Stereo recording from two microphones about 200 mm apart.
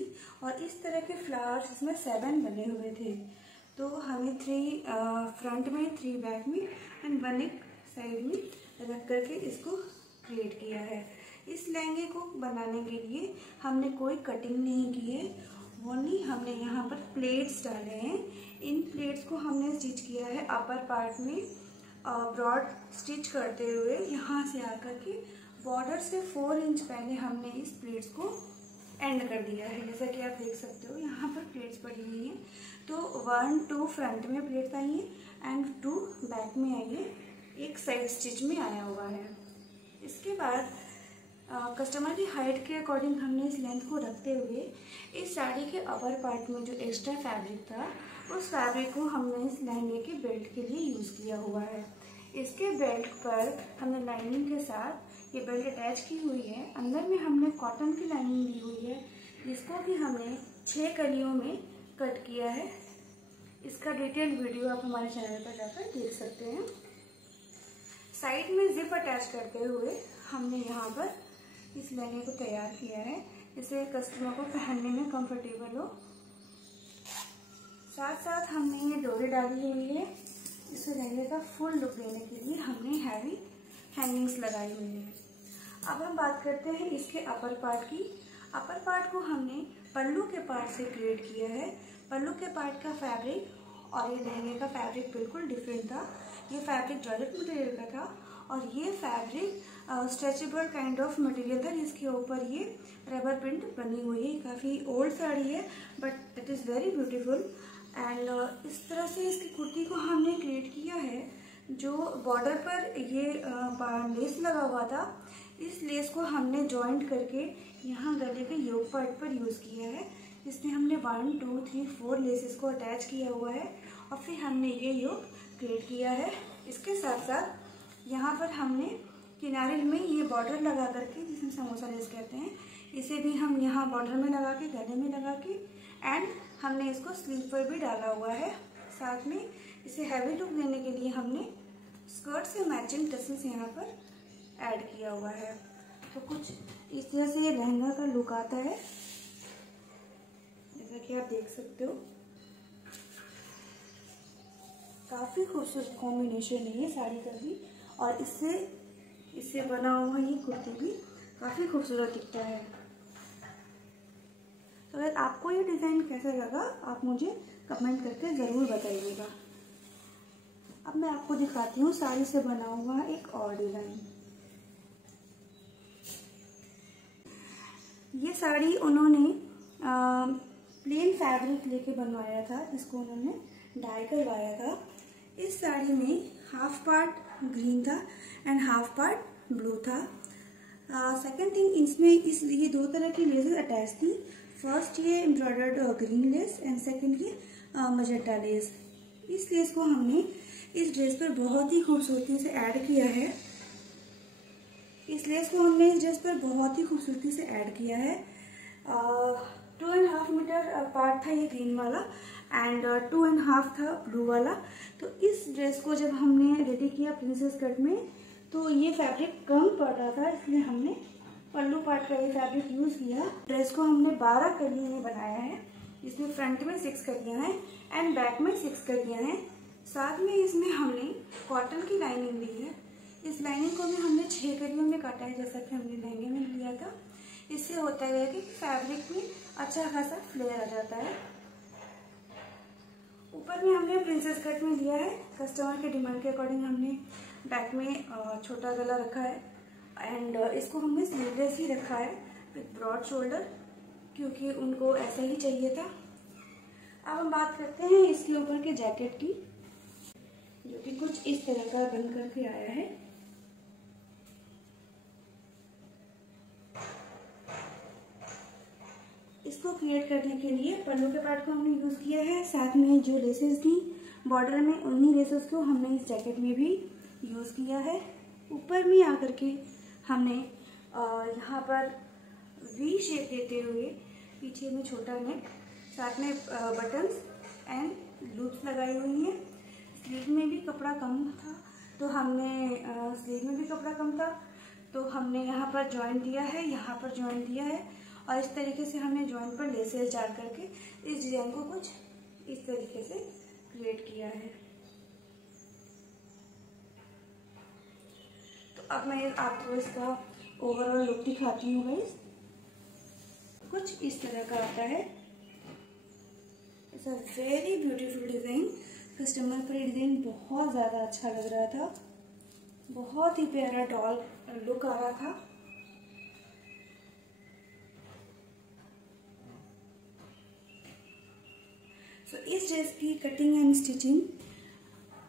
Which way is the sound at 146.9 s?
20° left (ahead or behind).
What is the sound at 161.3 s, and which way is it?
Speech, 20° left (ahead or behind).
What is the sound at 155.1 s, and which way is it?
A woman's voice, 25° right (ahead or behind).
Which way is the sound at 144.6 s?
Centre (ahead or behind).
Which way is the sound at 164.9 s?
5° left (ahead or behind).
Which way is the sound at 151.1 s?
30° left (ahead or behind).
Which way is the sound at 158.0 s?
15° right (ahead or behind).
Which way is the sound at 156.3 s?
25° right (ahead or behind).